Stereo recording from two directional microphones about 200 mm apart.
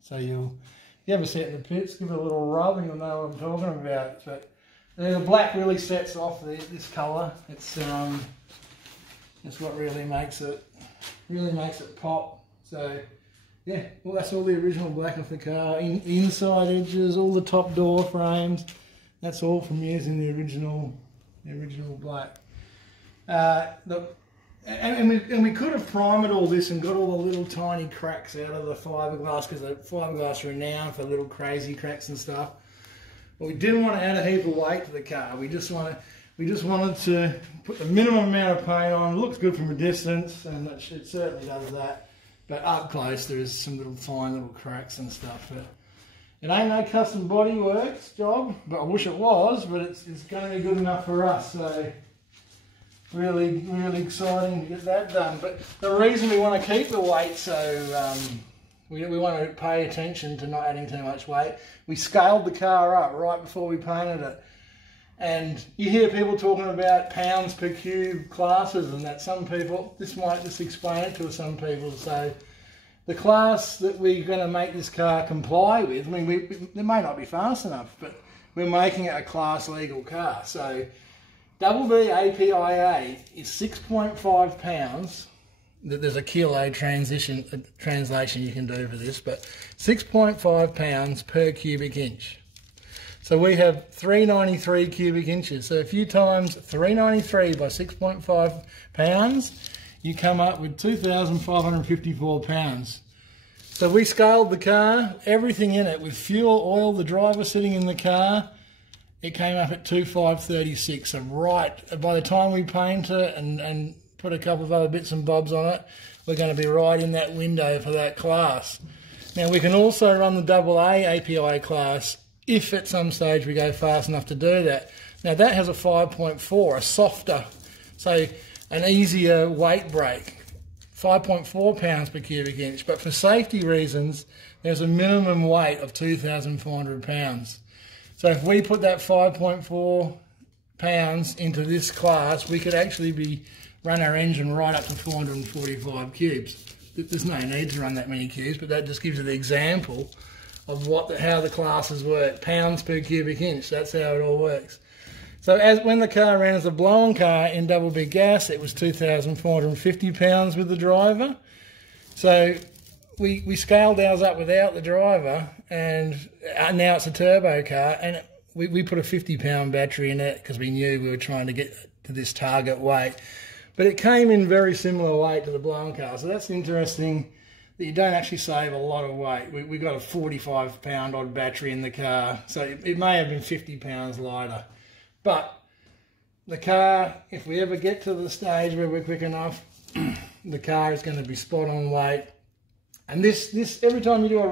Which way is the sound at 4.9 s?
15° left (ahead or behind).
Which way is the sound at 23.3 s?
25° right (ahead or behind).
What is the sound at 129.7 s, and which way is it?
Speech, 45° right (ahead or behind).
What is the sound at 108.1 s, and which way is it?
Speech, 35° right (ahead or behind).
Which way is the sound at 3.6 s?
10° left (ahead or behind).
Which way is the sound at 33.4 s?
50° left (ahead or behind).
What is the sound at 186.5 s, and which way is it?
Speech, 35° right (ahead or behind).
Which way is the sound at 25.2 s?
50° left (ahead or behind).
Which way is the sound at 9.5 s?
30° right (ahead or behind).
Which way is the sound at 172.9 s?
50° right (ahead or behind).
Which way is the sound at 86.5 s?
50° right (ahead or behind).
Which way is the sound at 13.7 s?
45° right (ahead or behind).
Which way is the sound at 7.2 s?
5° left (ahead or behind).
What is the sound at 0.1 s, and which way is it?
Speech, 35° left (ahead or behind).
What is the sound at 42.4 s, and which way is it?
A man's voice, 45° left (ahead or behind).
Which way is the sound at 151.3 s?
50° right (ahead or behind).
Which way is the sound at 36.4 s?
45° left (ahead or behind).